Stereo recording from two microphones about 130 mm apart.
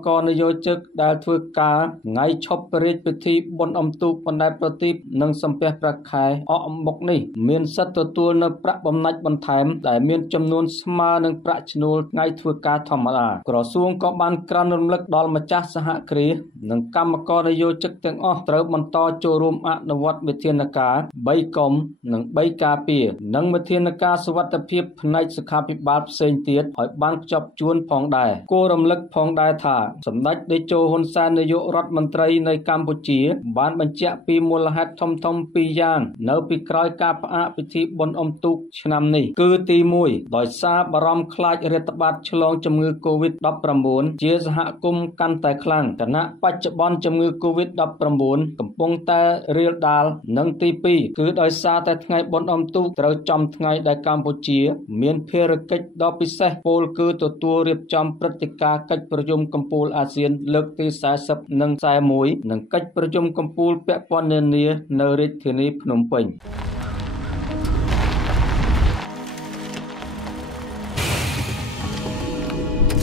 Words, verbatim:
còn vô chức đã thưa cả ngay chọc rít bị thi bồn âm tu bồn đại protip nâng xâm phép ra khai ọ mộc này miền sát tổ tu nâng prạ bầm nách bồn thèm đại miền châm nôn sma nâng prạ chnul ngay thưa cả thầm là cỏ xuống có ban kran nâng lực đo mà chắc xã hạ kri nâng cam con vô chức tiếng ọ trở bồn to cho rùm ạ nâng vật bị thiên cá bay công nâng bay cá pìa nâng bị thiên cá sơ vật tập hiệp này sẽ khá bị bát sinh tiết hỏi ban chọc chuôn phong đài cô rầm lực phong đài thả sầm đách để cho hôn sanใน រដ្ឋមន្ត្រីនៃកម្ពុជាបានបញ្ជាក់ពីមូលហេតុធំធំពីរយ៉ាងនៅពីក្រោយការផ្អាកពិធីបុណ្យអុំទូកឆ្នាំនេះគឺទីមួយដោយសារបារម្ភខ្លាចរាតត្បាតឆ្លងជំងឺ កូវីដ ដប់ប្រាំបួន ជាសហគមន៍កាន់តែខ្លាំងគណៈបច្ចុប្បន្នជំងឺ កូវីដ ដប់ប្រាំបួន កំពុងតែរាលដាលនិងទីពីរគឺដោយសារតែថ្ងៃបុណ្យអុំទូកត្រូវចំថ្ងៃដែលកម្ពុជាមានភារកិច្ចដ៏ពិសេសពោលគឺទទួលរៀបចំព្រឹត្តិការណ៍កិច្ចប្រជុំកំពូលអាស៊ានលើកទីสี่สิบនិងสี่สิบเอ็ดនិងកិច្ចប្រជុំកំពូលពាក់ព័ន្ធនានានៅរាជធានីភ្នំពេញ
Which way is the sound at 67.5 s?
Centre (ahead or behind).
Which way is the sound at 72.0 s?
Centre (ahead or behind).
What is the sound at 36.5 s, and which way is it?
Speech, 50° left (ahead or behind).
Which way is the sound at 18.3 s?
50° left (ahead or behind).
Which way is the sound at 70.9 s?
Centre (ahead or behind).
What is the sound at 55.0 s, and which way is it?
Speech, 55° left (ahead or behind).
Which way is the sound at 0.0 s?
50° left (ahead or behind).